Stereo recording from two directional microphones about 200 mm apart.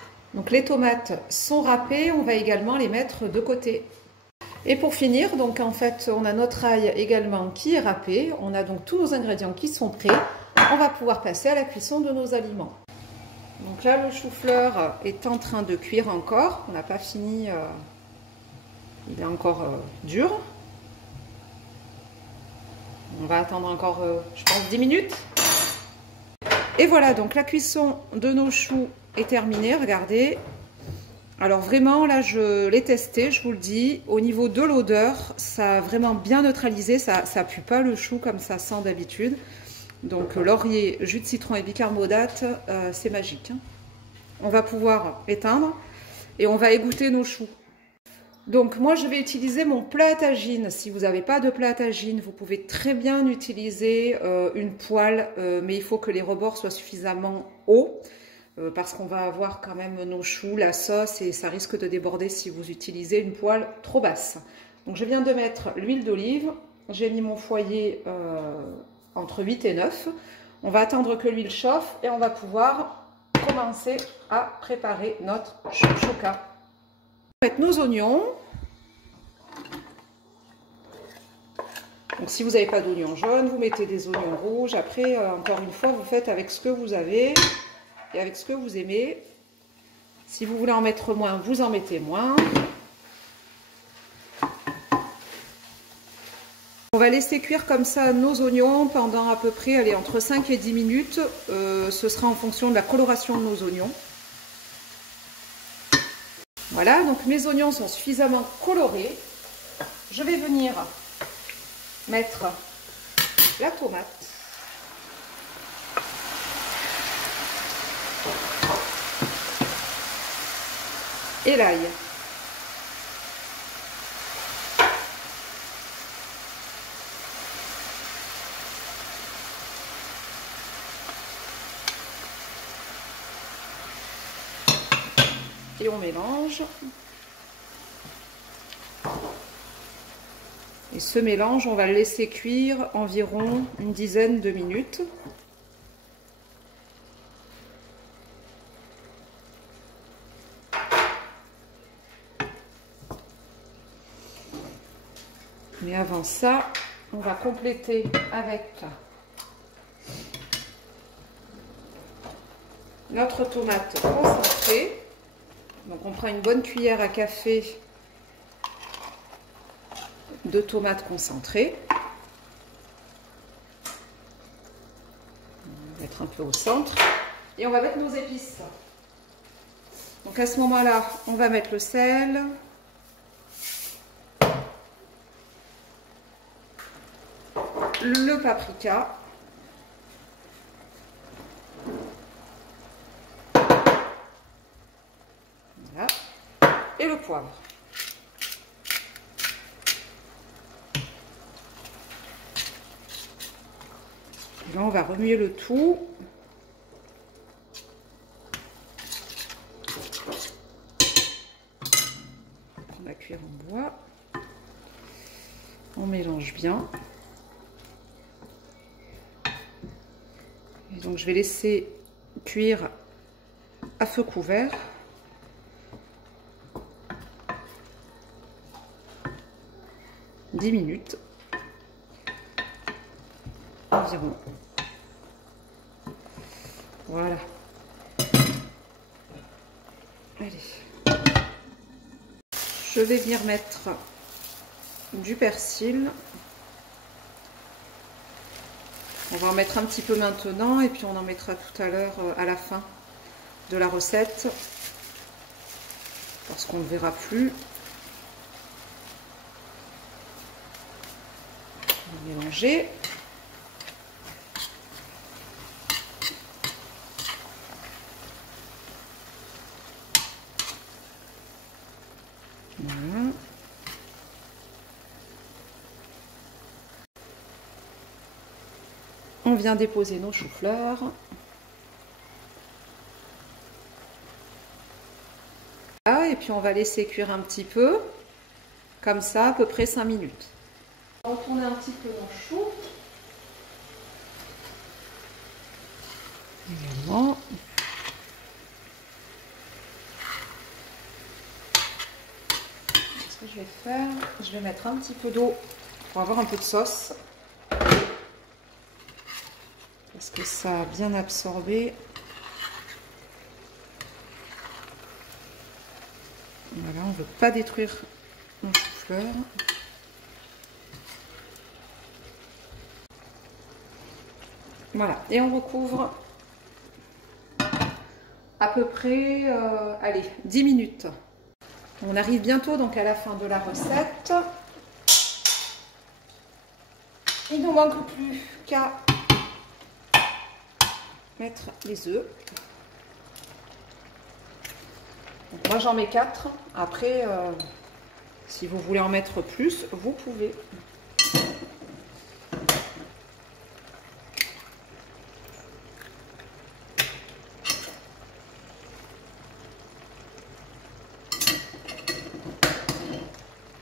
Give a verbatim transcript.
Donc les tomates sont râpées, on va également les mettre de côté. Et pour finir, donc en fait, on a notre ail également qui est râpé. On a donc tous nos ingrédients qui sont prêts. On va pouvoir passer à la cuisson de nos aliments. Donc là, le chou-fleur est en train de cuire encore. On n'a pas fini, euh, il est encore euh, dur. On va attendre encore, euh, je pense, dix minutes. Et voilà, donc la cuisson de nos choux est terminée, regardez. Alors vraiment, là, je l'ai testé, je vous le dis. Au niveau de l'odeur, ça a vraiment bien neutralisé. Ça ne pue pas le chou comme ça sent d'habitude. Donc laurier, jus de citron et bicarbonate, euh, c'est magique. Hein. On va pouvoir éteindre et on va égoutter nos choux. Donc moi, je vais utiliser mon plat à tagine. Si vous n'avez pas de plat à tagine, vous pouvez très bien utiliser euh, une poêle, euh, mais il faut que les rebords soient suffisamment hauts. Euh, parce qu'on va avoir quand même nos choux, la sauce, et ça risque de déborder si vous utilisez une poêle trop basse. Donc je viens de mettre l'huile d'olive, j'ai mis mon foyer euh, entre huit et neuf. On va attendre que l'huile chauffe et on va pouvoir commencer à préparer notre chouchouka. On va mettre nos oignons. Donc si vous n'avez pas d'oignons jaunes, vous mettez des oignons rouges. Après, euh, encore une fois, vous faites avec ce que vous avez. Et avec ce que vous aimez. Si vous voulez en mettre moins, vous en mettez moins. On va laisser cuire comme ça nos oignons pendant à peu près allez, entre cinq et dix minutes. Euh, ce sera en fonction de la coloration de nos oignons. Voilà, donc mes oignons sont suffisamment colorés. Je vais venir mettre la tomate. Et l'ail. Et on mélange. Et ce mélange, on va le laisser cuire environ une dizaine de minutes. Mais avant ça, on va compléter avec notre tomate concentrée. Donc on prend une bonne cuillère à café de tomate concentrée. On va mettre un peu au centre. Et on va mettre nos épices. Donc à ce moment-là, on va mettre le sel. Le paprika, Voilà. Et le poivre. Là, on va remuer le tout. On va cuire en bois. On mélange bien. Et donc, je vais laisser cuire à feu couvert. dix minutes. Environ. Voilà. Allez. Je vais venir mettre du persil. On va en mettre un petit peu maintenant et puis on en mettra tout à l'heure à la fin de la recette parce qu'on ne verra plus. On va mélanger. Voilà. On vient déposer nos choux-fleurs. Ah, et puis on va laisser cuire un petit peu, comme ça, à peu près cinq minutes. On va retourner un petit peu nos choux. Également. Ce que je vais faire, je vais mettre un petit peu d'eau pour avoir un peu de sauce. Parce que ça a bien absorbé. Voilà, on ne veut pas détruire nos chou-fleurs. Voilà, et on recouvre à peu près, euh, allez, dix minutes. On arrive bientôt donc à la fin de la recette. Il ne nous manque plus qu'à mettre les œufs. Donc moi j'en mets quatre. Après, euh, si vous voulez en mettre plus, vous pouvez.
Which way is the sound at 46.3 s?
50° right (ahead or behind).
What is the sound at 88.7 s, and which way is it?
Speech, 40° right (ahead or behind).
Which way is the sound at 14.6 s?
45° right (ahead or behind).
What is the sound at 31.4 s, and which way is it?
Speech, 50° right (ahead or behind).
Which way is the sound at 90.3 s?
45° right (ahead or behind).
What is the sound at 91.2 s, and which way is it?
Speech, 35° right (ahead or behind).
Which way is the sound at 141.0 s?
40° right (ahead or behind).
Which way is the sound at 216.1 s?
45° right (ahead or behind).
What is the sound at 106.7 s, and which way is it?
Speech, 50° right (ahead or behind).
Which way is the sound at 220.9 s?
45° right (ahead or behind).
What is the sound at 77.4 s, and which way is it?
Speech, 45° right (ahead or behind).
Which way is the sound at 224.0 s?
50° right (ahead or behind).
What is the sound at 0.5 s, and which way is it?
A woman's voice, 40° right (ahead or behind).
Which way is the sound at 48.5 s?
45° right (ahead or behind).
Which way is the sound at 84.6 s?
40° right (ahead or behind).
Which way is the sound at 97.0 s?
55° right (ahead or behind).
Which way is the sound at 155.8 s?
40° right (ahead or behind).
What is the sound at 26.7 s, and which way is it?
Speech, 50° right (ahead or behind).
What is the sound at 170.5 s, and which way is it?
Speech, 45° right (ahead or behind).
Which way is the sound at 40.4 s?
50° right (ahead or behind).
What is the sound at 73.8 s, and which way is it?
Speech, 25° right (ahead or behind).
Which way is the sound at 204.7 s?
45° right (ahead or behind).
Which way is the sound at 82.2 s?
45° right (ahead or behind).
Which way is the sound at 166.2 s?
45° right (ahead or behind).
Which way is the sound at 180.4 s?
50° right (ahead or behind).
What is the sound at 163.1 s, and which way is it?
Speech, 50° right (ahead or behind).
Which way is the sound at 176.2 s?
35° right (ahead or behind).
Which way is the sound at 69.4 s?
45° right (ahead or behind).